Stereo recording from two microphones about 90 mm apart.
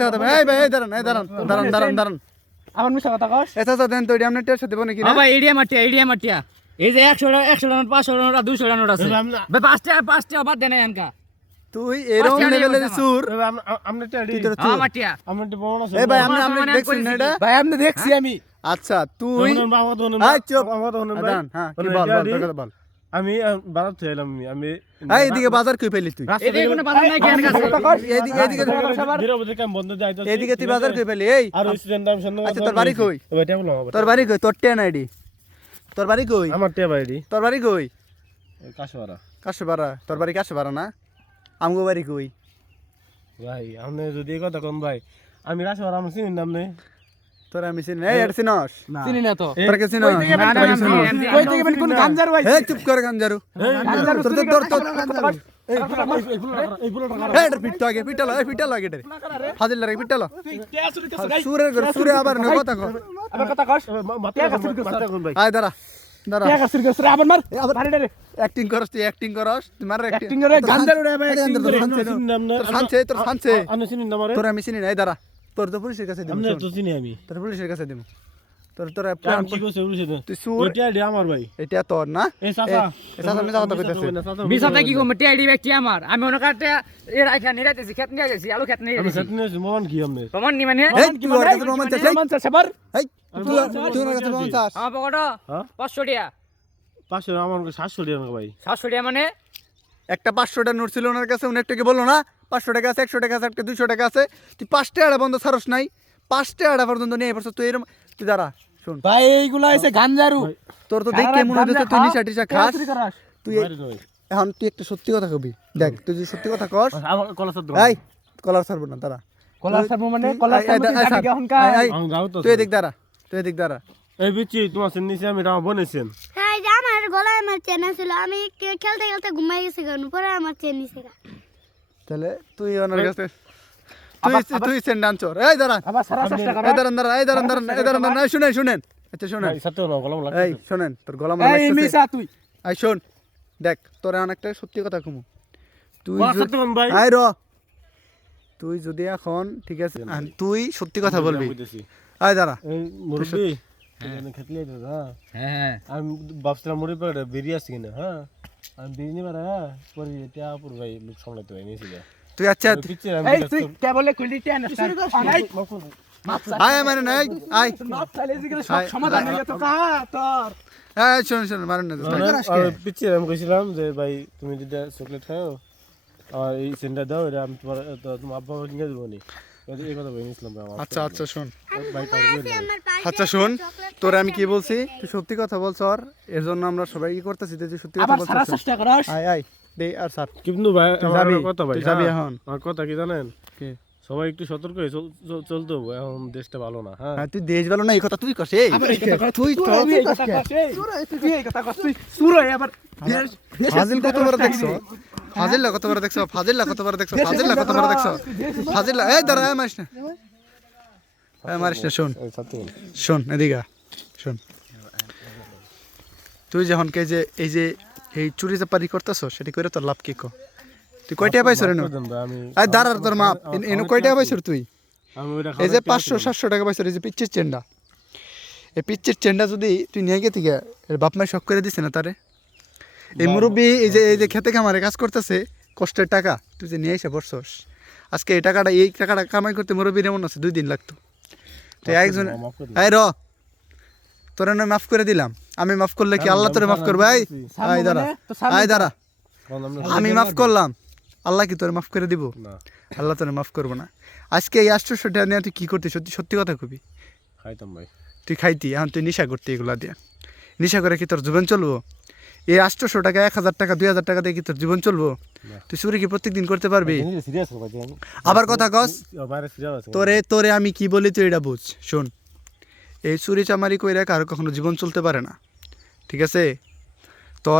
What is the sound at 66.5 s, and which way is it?
Speech, 90° right.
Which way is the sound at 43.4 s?
50° right (ahead or behind).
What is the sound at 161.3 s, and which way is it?
Speech, 25° right (ahead or behind).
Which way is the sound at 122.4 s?
10° right (ahead or behind).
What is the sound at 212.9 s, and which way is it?
Speech, 10° right (ahead or behind).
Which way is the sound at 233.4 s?
30° left (ahead or behind).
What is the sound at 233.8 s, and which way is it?
Speech, 15° left (ahead or behind).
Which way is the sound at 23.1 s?
35° right (ahead or behind).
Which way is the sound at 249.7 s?
15° right (ahead or behind).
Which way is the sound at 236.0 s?
30° right (ahead or behind).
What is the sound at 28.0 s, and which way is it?
Speech, 10° right (ahead or behind).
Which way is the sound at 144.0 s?
Centre (ahead or behind).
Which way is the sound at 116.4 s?
20° right (ahead or behind).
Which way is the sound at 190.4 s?
90° left.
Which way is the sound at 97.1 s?
50° right (ahead or behind).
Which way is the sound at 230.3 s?
50° right (ahead or behind).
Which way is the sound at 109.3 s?
90° right.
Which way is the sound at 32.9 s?
15° left (ahead or behind).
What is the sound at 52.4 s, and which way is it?
Speech, 15° right (ahead or behind).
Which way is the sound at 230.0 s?
35° right (ahead or behind).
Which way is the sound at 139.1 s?
10° right (ahead or behind).